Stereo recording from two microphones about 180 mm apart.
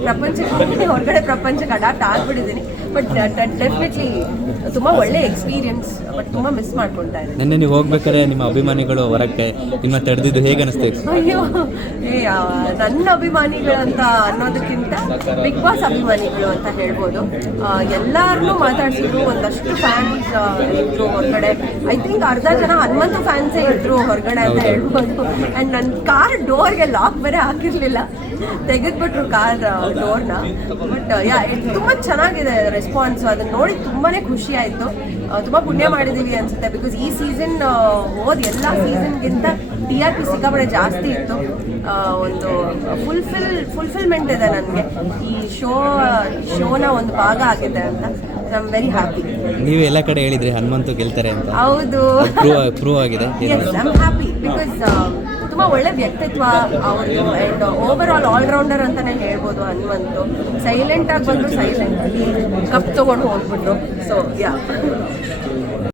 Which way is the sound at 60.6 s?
15° right (ahead or behind).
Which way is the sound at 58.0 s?
10° right (ahead or behind).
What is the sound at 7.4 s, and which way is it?
A man's voice, 30° right (ahead or behind).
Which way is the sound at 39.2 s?
15° right (ahead or behind).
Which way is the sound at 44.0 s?
15° right (ahead or behind).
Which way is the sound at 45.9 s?
15° right (ahead or behind).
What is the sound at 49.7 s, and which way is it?
A man's voice, 40° right (ahead or behind).